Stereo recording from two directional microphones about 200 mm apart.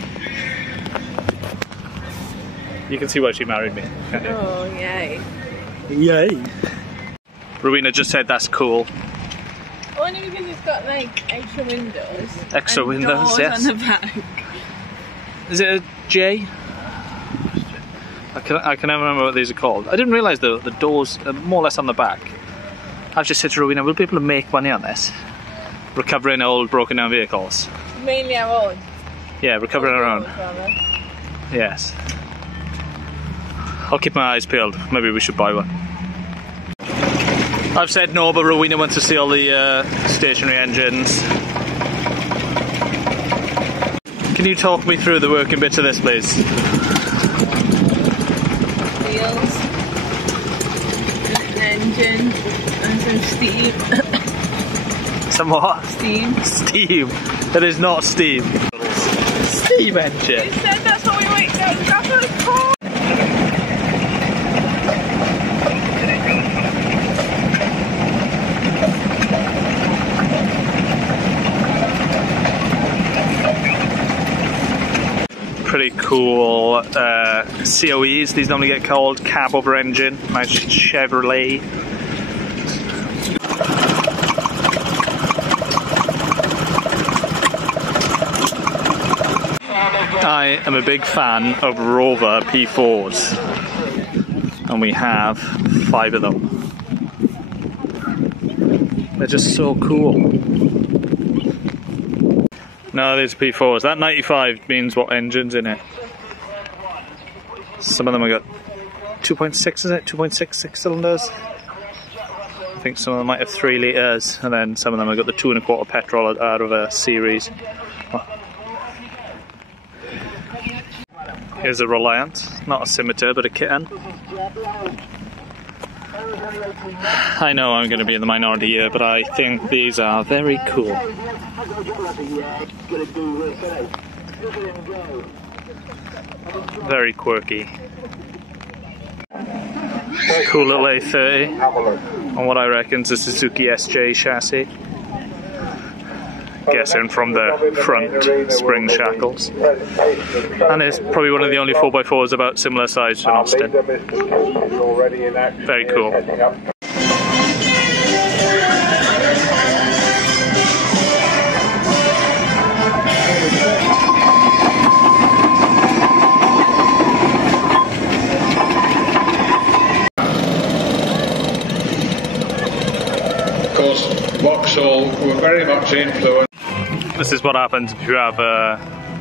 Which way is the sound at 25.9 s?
5° right (ahead or behind).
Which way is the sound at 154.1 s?
30° left (ahead or behind).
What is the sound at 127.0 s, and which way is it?
Speech, 25° right (ahead or behind).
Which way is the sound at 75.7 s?
10° right (ahead or behind).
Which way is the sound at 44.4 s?
15° right (ahead or behind).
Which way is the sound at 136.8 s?
10° right (ahead or behind).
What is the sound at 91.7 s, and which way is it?
Speech, 10° right (ahead or behind).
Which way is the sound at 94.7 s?
20° right (ahead or behind).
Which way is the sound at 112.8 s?
10° right (ahead or behind).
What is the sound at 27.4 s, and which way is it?
Speech, 30° right (ahead or behind).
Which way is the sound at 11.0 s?
35° right (ahead or behind).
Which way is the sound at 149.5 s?
50° left (ahead or behind).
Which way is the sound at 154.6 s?
45° left (ahead or behind).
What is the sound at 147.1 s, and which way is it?
Speech, 15° right (ahead or behind).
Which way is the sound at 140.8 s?
20° right (ahead or behind).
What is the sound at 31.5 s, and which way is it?
Speech, 10° right (ahead or behind).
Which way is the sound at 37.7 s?
20° right (ahead or behind).